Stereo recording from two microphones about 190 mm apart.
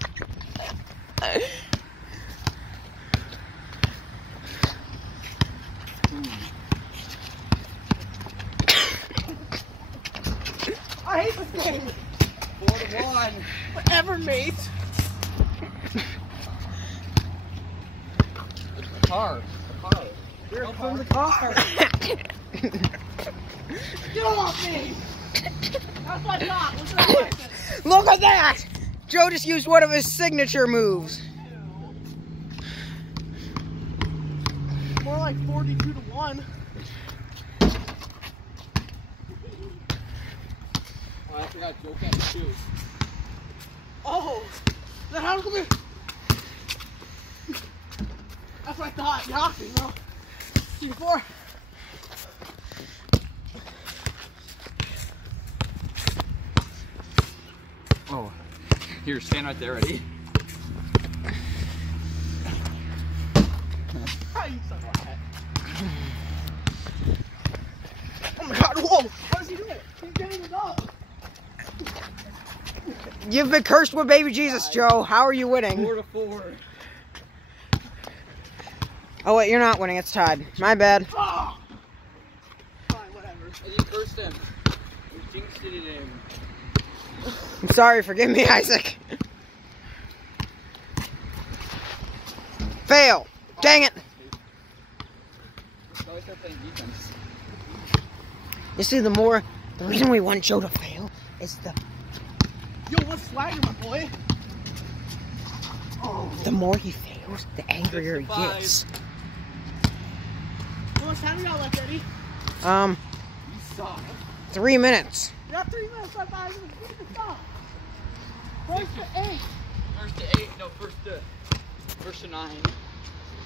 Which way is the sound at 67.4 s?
10° right (ahead or behind).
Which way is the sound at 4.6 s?
5° right (ahead or behind).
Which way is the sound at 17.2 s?
35° left (ahead or behind).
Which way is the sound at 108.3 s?
20° left (ahead or behind).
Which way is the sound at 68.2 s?
10° right (ahead or behind).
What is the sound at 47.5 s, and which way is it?
Vehicle, 10° left (ahead or behind).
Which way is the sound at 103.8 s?
5° right (ahead or behind).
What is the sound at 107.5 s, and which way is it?
Speech, centre (ahead or behind).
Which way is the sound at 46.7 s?
Centre (ahead or behind).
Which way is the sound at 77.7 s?
5° left (ahead or behind).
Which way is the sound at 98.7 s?
5° left (ahead or behind).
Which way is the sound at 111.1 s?
40° right (ahead or behind).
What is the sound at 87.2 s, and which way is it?
Speech, 25° right (ahead or behind).